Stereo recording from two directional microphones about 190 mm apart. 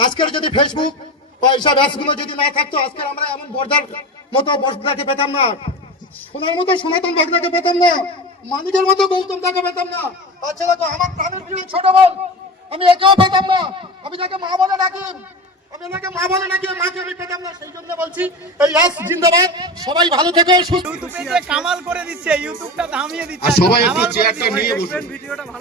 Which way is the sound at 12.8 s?
25° right (ahead or behind).